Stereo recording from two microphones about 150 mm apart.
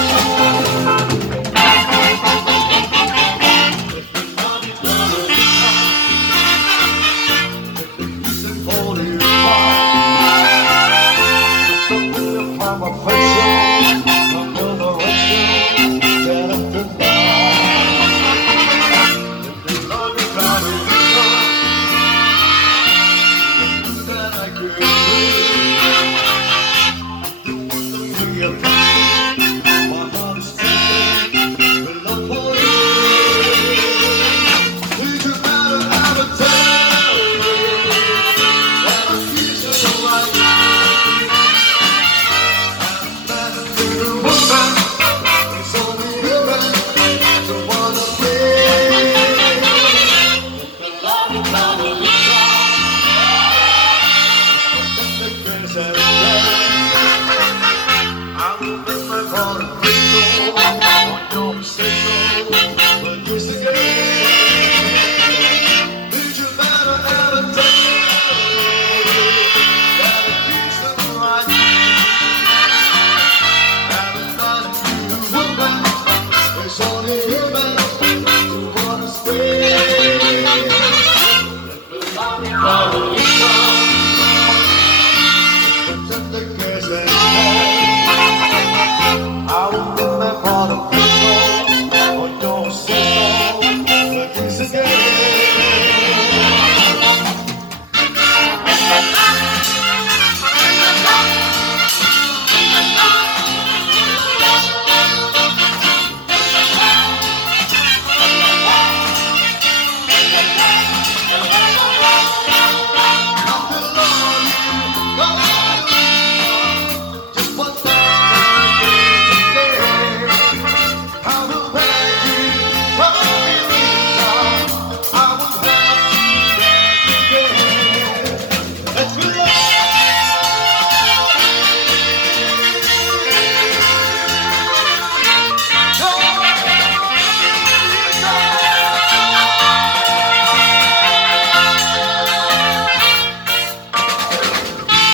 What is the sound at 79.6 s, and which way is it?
Music, 30° left (ahead or behind).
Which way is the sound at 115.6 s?
40° left (ahead or behind).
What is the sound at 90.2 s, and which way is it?
Music, 20° right (ahead or behind).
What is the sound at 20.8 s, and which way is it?
Music, 20° left (ahead or behind).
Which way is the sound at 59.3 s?
20° left (ahead or behind).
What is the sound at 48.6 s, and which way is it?
Music, 30° right (ahead or behind).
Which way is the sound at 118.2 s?
20° left (ahead or behind).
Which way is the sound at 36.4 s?
40° left (ahead or behind).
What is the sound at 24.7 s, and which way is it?
Music, 35° left (ahead or behind).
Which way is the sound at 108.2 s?
50° left (ahead or behind).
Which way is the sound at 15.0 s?
40° right (ahead or behind).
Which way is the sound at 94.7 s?
60° right (ahead or behind).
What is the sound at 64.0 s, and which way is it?
Music, 60° left (ahead or behind).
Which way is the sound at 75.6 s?
35° left (ahead or behind).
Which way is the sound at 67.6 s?
45° left (ahead or behind).